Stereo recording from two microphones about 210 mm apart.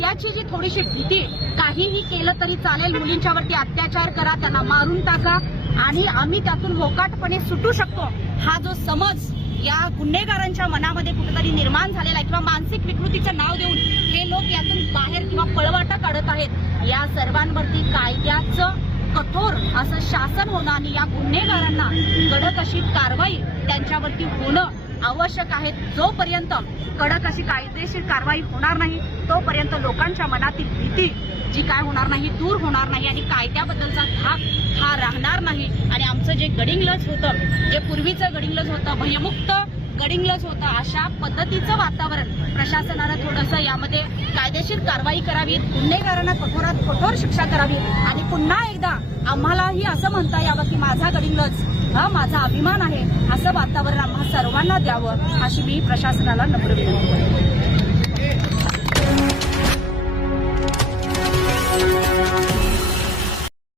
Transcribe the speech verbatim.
त्याची जी थोडीशी भीती, काहीही केलं तरी चालेल, मुलींच्यावरती अत्याचार करा, त्यांना मारून टाका आणि आम्ही त्यातून मोकाटपणे सुटू शकतो, हा जो समज या गुन्हेगारांच्या मनामध्ये कुठेतरी निर्माण झालेला आहे किंवा मानसिक विकृतीचं नाव देऊन हे लोक यातून बाहेर किंवा पळवाटा काढत आहेत, या सर्वांवरती कायद्याचं कठोर असं शासन होणं आणि या गुन्हेगारांना कडक अशी कारवाई त्यांच्यावरती होणं आवश्यक आहे. जोपर्यंत कडक अशी कायदेशीर कारवाई होणार नाही तोपर्यंत लोकांच्या मनातील भीती जी काय होणार नाही, दूर होणार नाही आणि कायद्याबद्दलचा धाक हा राहणार नाही. आणि आमचं जे गडिंग्लज होतं, जे पूर्वीचं गडिंग्लज होतं, भयमुक्त गडिंग्लज होतं, अशा पद्धतीचं वातावरण प्रशासनानं थोडंसं यामध्ये कायदेशीर कारवाई करावी, गुन्हेगारांना कठोरात कठोर शिक्षा करावी आणि पुन्हा एकदा आम्हालाही असं म्हणता यावं की माझा गडिंग्लज हा माझा अभिमान आहे, असं वातावरण आम्हा सर्वांना द्यावं अशी मी प्रशासनाला नम्र विनंती करते.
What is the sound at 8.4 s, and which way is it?
Speech, 15° right (ahead or behind).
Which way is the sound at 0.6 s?
20° left (ahead or behind).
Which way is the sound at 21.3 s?
25° left (ahead or behind).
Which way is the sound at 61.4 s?
Centre (ahead or behind).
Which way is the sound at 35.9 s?
30° left (ahead or behind).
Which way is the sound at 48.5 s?
Centre (ahead or behind).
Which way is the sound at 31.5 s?
20° left (ahead or behind).